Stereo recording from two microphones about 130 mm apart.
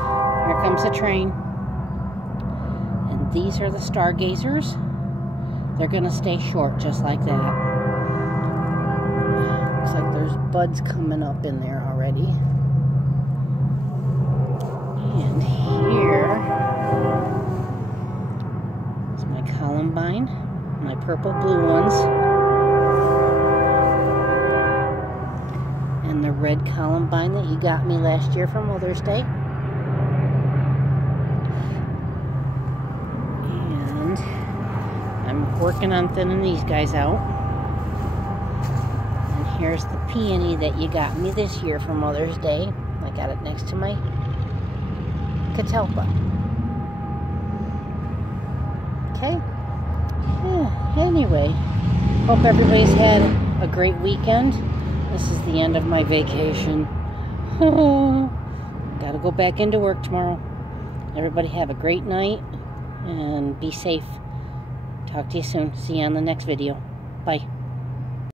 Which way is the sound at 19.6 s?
50° right (ahead or behind).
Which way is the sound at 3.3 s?
40° right (ahead or behind).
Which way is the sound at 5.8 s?
45° right (ahead or behind).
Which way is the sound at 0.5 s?
55° right (ahead or behind).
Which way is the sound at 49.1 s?
25° right (ahead or behind).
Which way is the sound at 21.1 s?
50° right (ahead or behind).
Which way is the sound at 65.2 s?
50° right (ahead or behind).